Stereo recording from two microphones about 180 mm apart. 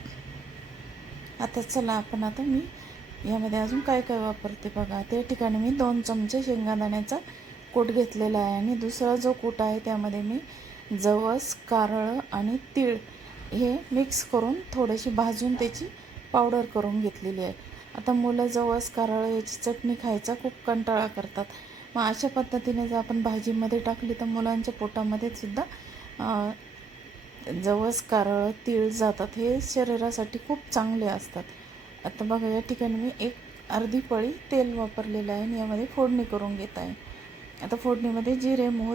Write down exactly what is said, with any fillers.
आता चला आपण आता मी यामध्ये अजून काय काय वापरते बघा. त्या ठिकाणी मी दोन चमचे शेंगदाण्याचा कूट घेतलेला आहे आणि दुसरा जो कूट आहे त्यामध्ये मी जवस, कारळं आणि तीळ हे मिक्स करून थोडीशी भाजून त्याची पावडर करून घेतलेली आहे. आता मुलं जवस, कारळं याची चटणी खायचा खूप कंटाळा करतात. मग अशा पद्धतीने जर आपण भाजीमध्ये टाकली तर मुलांच्या पोटामध्ये सुद्धा जवस, कारळं, तीळ जातात. हे शरीरासाठी खूप चांगले असतात. आता बघा या ठिकाणी मी एक अर्धी पळी तेल वापरलेलं आहे आणि यामध्ये फोडणी करून घेत आहे. आता फोडणीमध्ये जिरे, मोहरी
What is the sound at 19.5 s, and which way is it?
A woman's voice, 20° right (ahead or behind).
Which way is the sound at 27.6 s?
20° right (ahead or behind).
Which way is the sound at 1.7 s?
20° right (ahead or behind).